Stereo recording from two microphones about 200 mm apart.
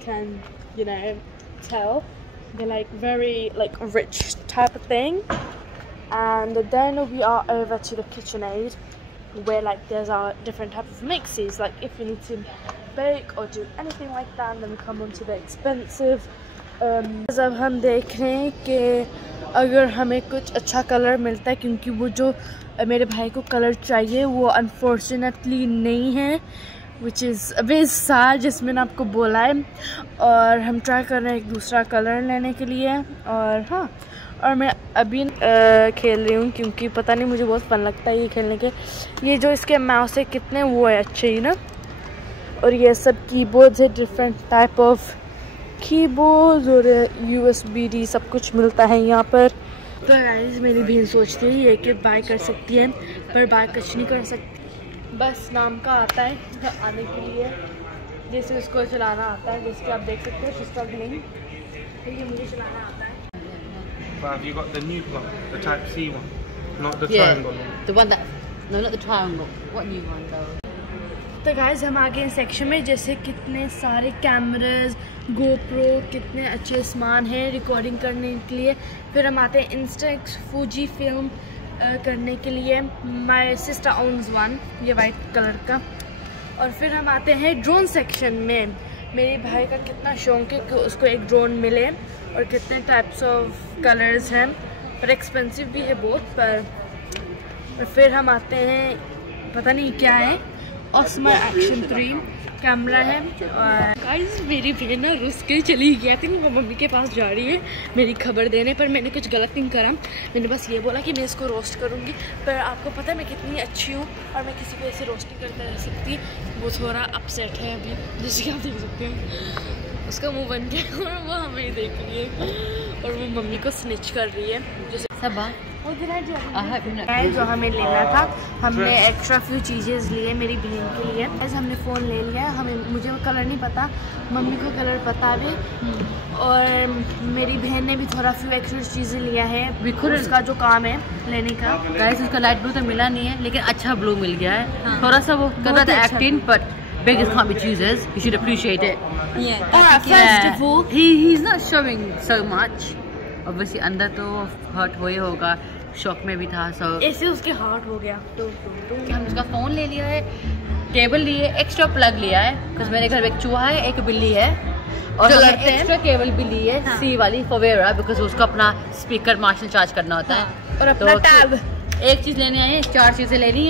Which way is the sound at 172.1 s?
20° right (ahead or behind).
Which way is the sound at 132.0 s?
15° left (ahead or behind).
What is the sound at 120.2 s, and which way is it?
Speech, 15° right (ahead or behind).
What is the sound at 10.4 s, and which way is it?
Speech, centre (ahead or behind).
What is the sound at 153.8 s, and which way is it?
Speech, 15° right (ahead or behind).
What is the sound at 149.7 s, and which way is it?
Speech, 35° left (ahead or behind).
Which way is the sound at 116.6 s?
30° right (ahead or behind).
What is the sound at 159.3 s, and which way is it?
A woman's voice, centre (ahead or behind).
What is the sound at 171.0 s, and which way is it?
Speech, 45° left (ahead or behind).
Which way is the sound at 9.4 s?
Centre (ahead or behind).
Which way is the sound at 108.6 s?
55° right (ahead or behind).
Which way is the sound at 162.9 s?
5° left (ahead or behind).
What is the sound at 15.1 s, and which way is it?
Speech, 20° right (ahead or behind).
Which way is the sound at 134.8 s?
20° left (ahead or behind).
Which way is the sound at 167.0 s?
10° left (ahead or behind).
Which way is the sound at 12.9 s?
5° right (ahead or behind).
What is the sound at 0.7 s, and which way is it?
A woman's voice, 50° left (ahead or behind).